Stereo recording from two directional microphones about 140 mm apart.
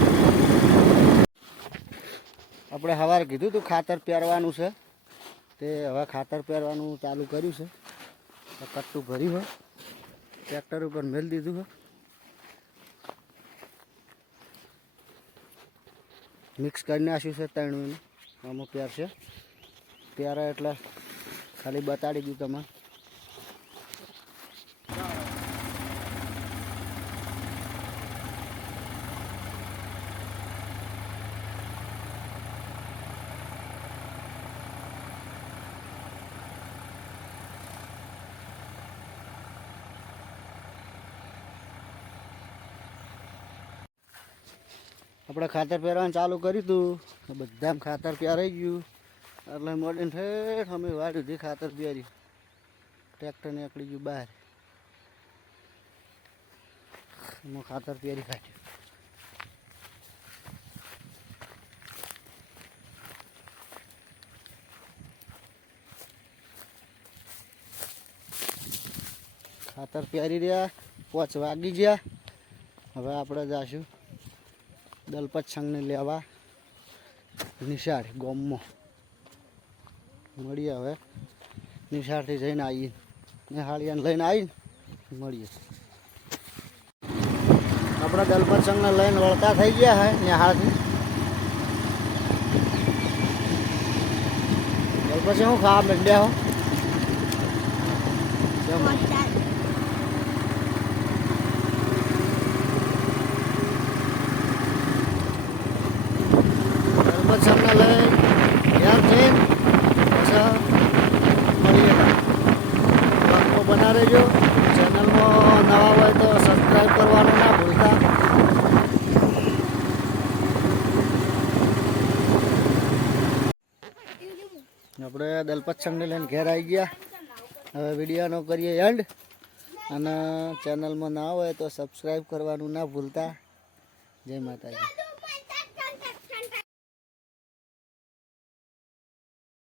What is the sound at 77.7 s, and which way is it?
Speech, 5° right (ahead or behind).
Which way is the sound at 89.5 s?
Centre (ahead or behind).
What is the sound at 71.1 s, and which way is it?
Speech, 10° right (ahead or behind).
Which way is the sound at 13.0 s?
Centre (ahead or behind).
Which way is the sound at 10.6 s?
10° left (ahead or behind).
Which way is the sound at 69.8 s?
Centre (ahead or behind).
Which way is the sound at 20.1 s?
15° left (ahead or behind).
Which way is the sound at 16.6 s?
10° left (ahead or behind).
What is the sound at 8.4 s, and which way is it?
Speech, centre (ahead or behind).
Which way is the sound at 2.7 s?
10° left (ahead or behind).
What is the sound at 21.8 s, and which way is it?
Speech, 5° left (ahead or behind).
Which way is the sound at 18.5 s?
5° right (ahead or behind).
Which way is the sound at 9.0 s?
15° left (ahead or behind).